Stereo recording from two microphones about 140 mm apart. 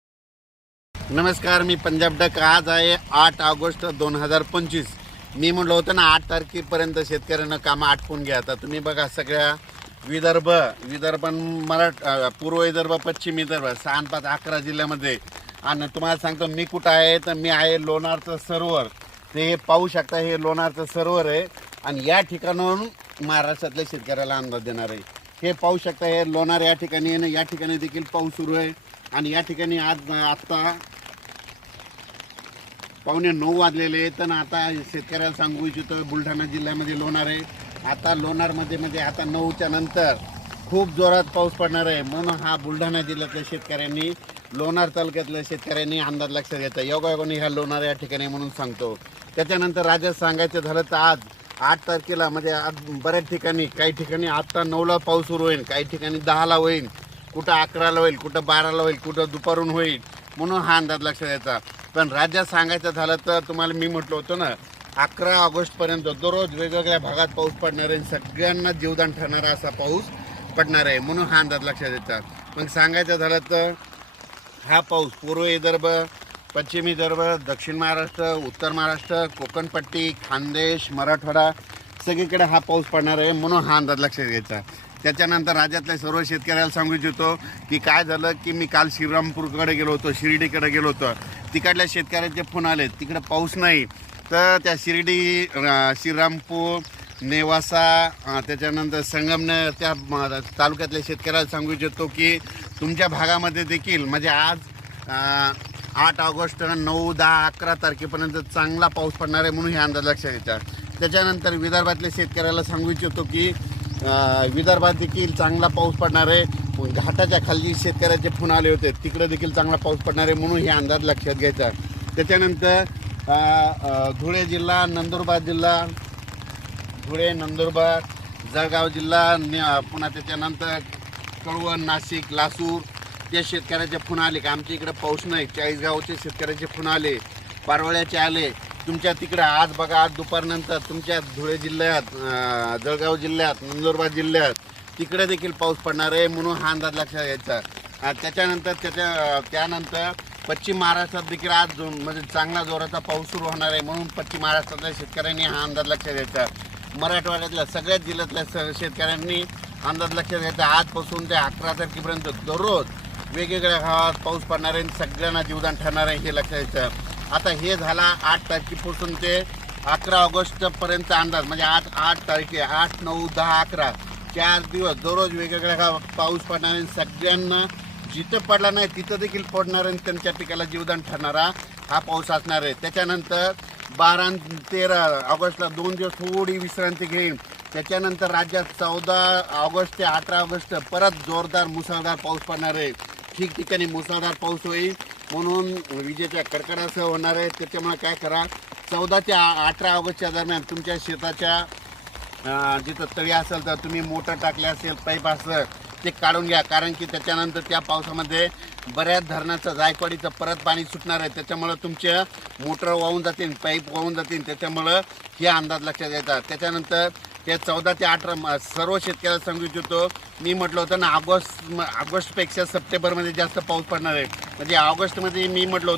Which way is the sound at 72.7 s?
90° right.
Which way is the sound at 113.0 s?
40° left (ahead or behind).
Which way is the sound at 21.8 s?
40° left (ahead or behind).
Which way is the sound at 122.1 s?
60° left (ahead or behind).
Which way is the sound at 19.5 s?
5° left (ahead or behind).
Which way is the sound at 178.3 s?
30° right (ahead or behind).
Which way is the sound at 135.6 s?
Centre (ahead or behind).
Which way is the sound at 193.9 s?
50° left (ahead or behind).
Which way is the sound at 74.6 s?
55° right (ahead or behind).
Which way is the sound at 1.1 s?
Centre (ahead or behind).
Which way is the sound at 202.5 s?
25° left (ahead or behind).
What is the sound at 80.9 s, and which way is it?
Speech, 20° left (ahead or behind).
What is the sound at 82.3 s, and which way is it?
Speech, 80° left.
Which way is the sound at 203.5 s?
25° left (ahead or behind).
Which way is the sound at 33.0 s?
70° left (ahead or behind).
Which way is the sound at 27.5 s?
45° left (ahead or behind).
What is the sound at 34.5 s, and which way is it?
Speech, 55° left (ahead or behind).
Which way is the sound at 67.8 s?
65° right (ahead or behind).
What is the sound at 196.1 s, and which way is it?
Speech, 70° left (ahead or behind).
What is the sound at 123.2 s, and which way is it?
Speech, 60° left (ahead or behind).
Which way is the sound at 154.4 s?
5° right (ahead or behind).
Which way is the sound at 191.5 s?
35° left (ahead or behind).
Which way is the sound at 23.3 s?
35° left (ahead or behind).